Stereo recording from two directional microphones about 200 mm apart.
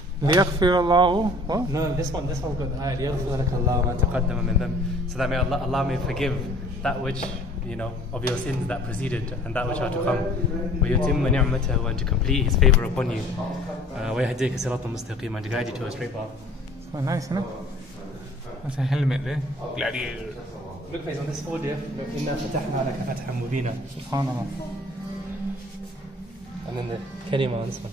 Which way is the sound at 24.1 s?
15° right (ahead or behind).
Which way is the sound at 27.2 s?
25° right (ahead or behind).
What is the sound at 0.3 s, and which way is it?
A man's voice, 20° right (ahead or behind).